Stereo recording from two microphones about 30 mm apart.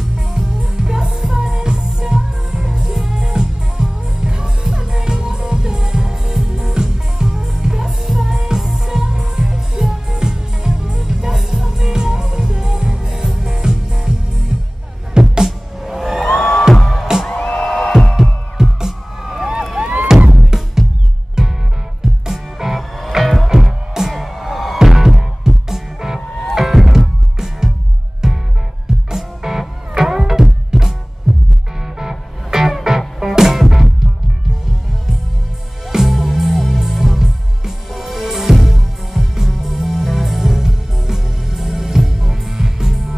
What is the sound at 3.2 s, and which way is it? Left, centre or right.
Music, right.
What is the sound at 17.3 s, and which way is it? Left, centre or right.
Music, left.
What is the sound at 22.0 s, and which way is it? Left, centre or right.
Music, centre.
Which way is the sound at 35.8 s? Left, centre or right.
Centre.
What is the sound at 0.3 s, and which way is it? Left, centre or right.
Music, right.